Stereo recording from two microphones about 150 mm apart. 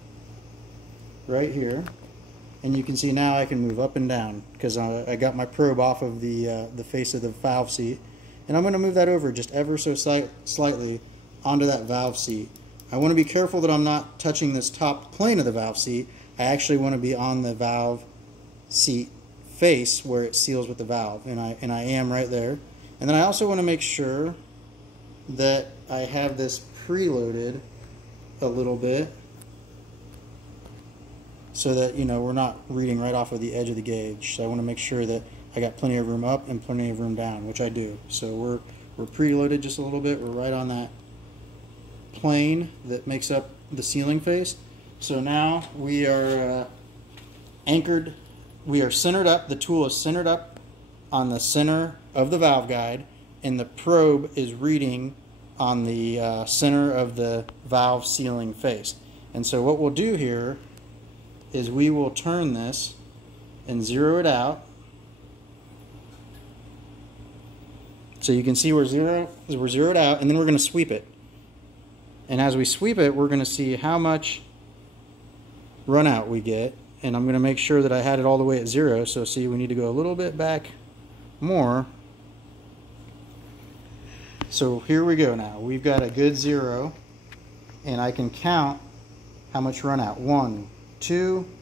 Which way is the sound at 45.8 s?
70° right (ahead or behind).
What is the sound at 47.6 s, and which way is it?
Speech, 55° right (ahead or behind).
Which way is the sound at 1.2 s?
45° right (ahead or behind).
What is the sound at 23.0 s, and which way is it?
Speech, 50° right (ahead or behind).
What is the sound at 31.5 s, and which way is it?
A man's voice, 55° right (ahead or behind).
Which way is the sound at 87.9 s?
20° right (ahead or behind).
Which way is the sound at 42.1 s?
50° right (ahead or behind).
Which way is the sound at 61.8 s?
50° right (ahead or behind).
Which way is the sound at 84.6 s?
30° right (ahead or behind).